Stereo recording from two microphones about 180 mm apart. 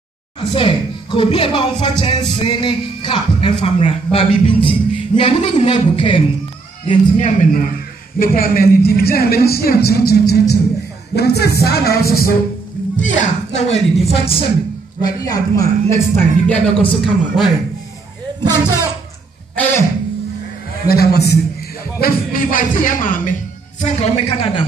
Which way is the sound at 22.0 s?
50° left (ahead or behind).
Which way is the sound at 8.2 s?
55° left (ahead or behind).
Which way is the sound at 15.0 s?
20° left (ahead or behind).